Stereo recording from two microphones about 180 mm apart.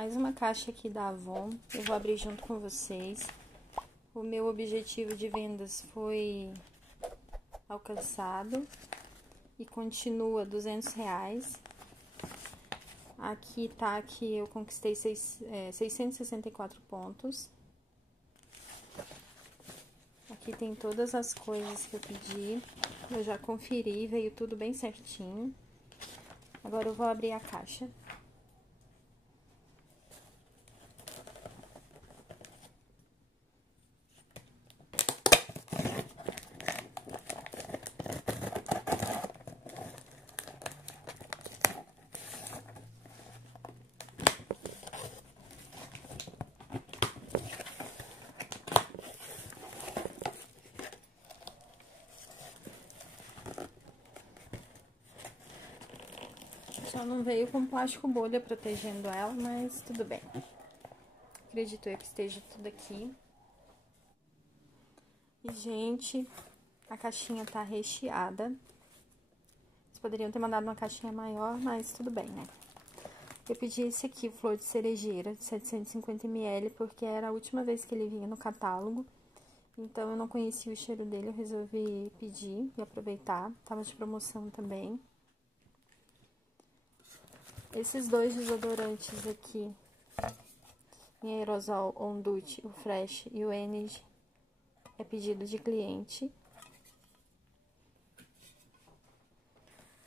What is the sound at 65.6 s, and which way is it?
A woman's voice, 5° left (ahead or behind).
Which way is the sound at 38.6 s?
10° right (ahead or behind).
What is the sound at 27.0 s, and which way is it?
Speech, 10° left (ahead or behind).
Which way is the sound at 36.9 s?
20° left (ahead or behind).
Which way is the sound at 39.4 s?
10° left (ahead or behind).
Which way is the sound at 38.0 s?
Centre (ahead or behind).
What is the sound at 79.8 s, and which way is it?
Speech, 10° left (ahead or behind).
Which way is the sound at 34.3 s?
30° left (ahead or behind).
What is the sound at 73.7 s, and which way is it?
A woman's voice, 5° left (ahead or behind).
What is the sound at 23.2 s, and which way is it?
A woman's voice, 5° left (ahead or behind).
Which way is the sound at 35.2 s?
15° left (ahead or behind).